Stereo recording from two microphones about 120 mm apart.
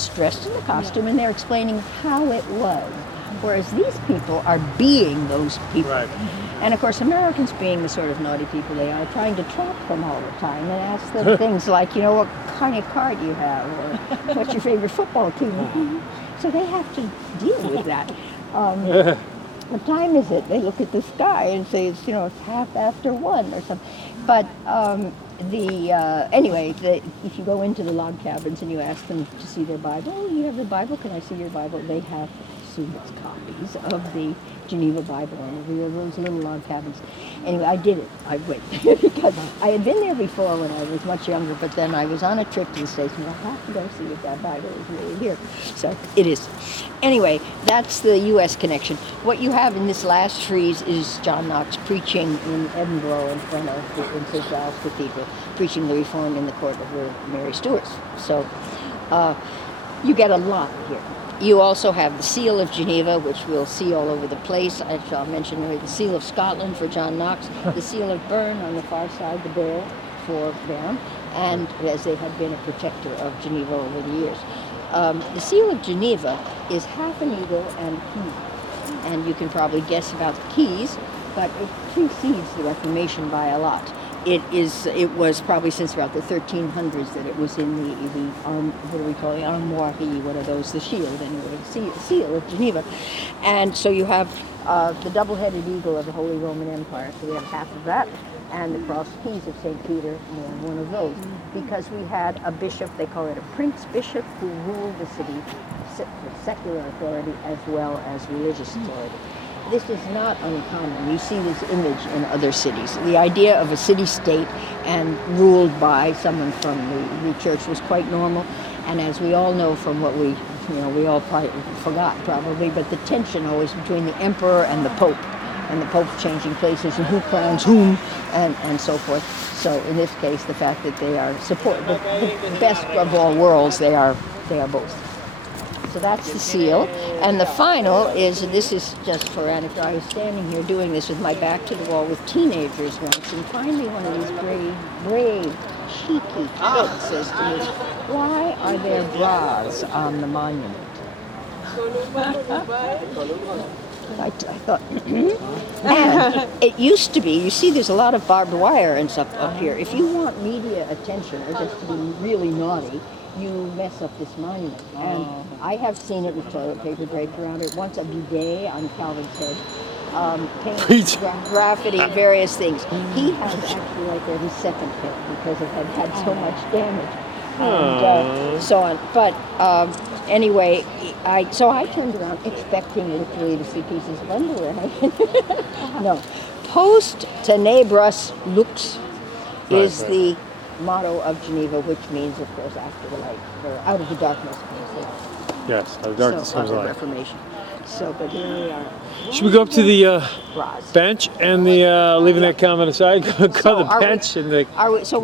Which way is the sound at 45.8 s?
50° left (ahead or behind).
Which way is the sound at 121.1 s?
55° left (ahead or behind).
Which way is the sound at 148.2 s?
55° left (ahead or behind).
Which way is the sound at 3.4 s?
45° left (ahead or behind).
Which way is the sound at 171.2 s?
50° left (ahead or behind).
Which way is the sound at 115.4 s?
50° left (ahead or behind).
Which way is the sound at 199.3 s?
50° right (ahead or behind).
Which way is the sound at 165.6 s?
45° left (ahead or behind).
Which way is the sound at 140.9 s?
50° left (ahead or behind).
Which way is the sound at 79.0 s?
50° left (ahead or behind).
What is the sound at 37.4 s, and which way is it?
Speech, 50° left (ahead or behind).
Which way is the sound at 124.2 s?
45° left (ahead or behind).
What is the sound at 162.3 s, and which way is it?
Speech, 50° left (ahead or behind).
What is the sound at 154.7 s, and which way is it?
Speech, 45° left (ahead or behind).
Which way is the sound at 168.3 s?
50° left (ahead or behind).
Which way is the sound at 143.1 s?
45° right (ahead or behind).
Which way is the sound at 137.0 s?
40° left (ahead or behind).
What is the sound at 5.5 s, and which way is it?
Speech, 35° left (ahead or behind).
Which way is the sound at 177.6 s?
55° right (ahead or behind).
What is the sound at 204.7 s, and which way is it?
Speech, 45° left (ahead or behind).